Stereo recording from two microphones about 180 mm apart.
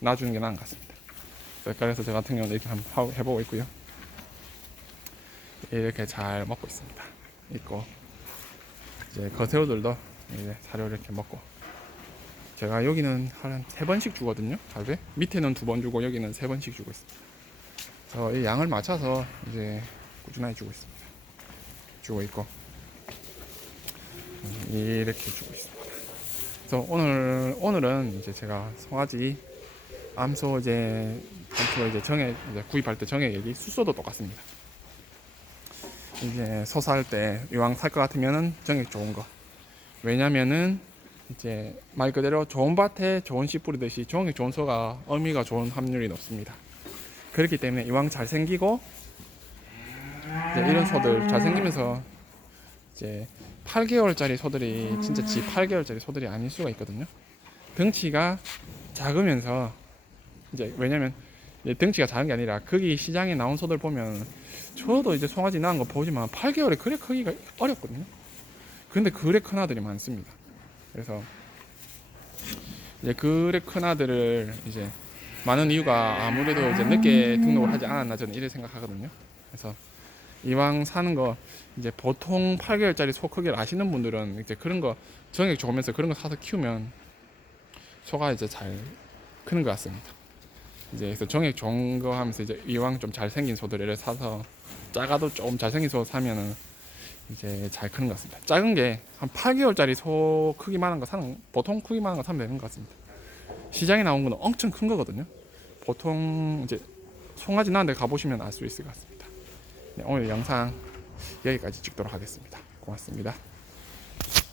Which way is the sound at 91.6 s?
5° right (ahead or behind).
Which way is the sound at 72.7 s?
5° right (ahead or behind).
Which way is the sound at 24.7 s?
10° right (ahead or behind).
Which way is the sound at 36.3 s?
10° right (ahead or behind).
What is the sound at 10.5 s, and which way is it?
Speech, 10° right (ahead or behind).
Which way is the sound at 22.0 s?
15° right (ahead or behind).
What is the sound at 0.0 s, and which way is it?
Speech, 10° right (ahead or behind).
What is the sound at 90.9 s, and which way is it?
Speech, 10° right (ahead or behind).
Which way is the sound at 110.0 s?
10° right (ahead or behind).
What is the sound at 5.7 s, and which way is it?
Speech, 5° right (ahead or behind).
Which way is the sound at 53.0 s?
10° right (ahead or behind).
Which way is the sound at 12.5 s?
10° right (ahead or behind).